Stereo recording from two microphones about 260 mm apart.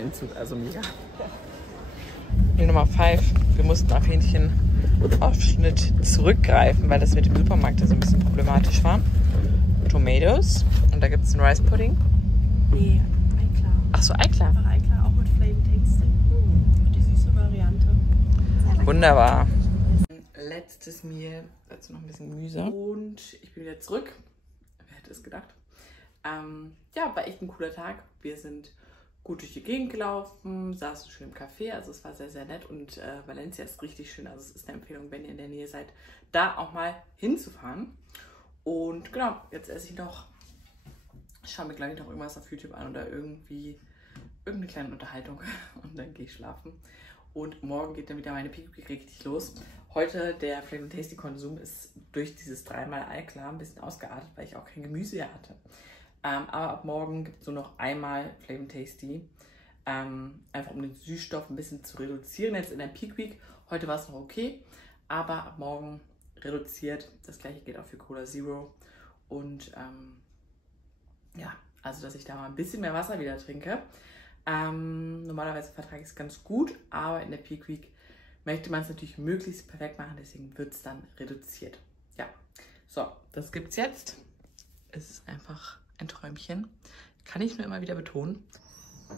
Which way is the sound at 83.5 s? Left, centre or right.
Centre.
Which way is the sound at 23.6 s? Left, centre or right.
Centre.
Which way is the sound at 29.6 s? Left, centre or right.
Centre.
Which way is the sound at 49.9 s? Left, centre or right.
Centre.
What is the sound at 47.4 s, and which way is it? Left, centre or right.
Speech, centre.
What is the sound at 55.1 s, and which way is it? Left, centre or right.
Speech, centre.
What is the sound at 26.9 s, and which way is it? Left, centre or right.
Speech, centre.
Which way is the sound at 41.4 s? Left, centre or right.
Centre.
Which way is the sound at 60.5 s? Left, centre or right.
Centre.